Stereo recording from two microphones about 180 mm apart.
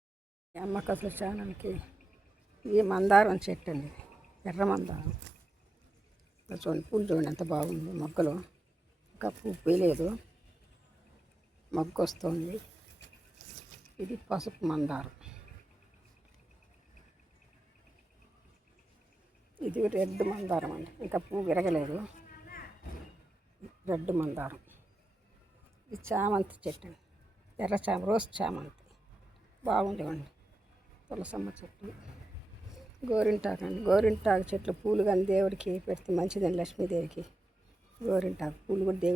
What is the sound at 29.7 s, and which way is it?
Speech, centre (ahead or behind).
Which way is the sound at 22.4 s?
50° left (ahead or behind).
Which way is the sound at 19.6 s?
5° right (ahead or behind).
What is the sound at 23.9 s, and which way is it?
Speech, 10° right (ahead or behind).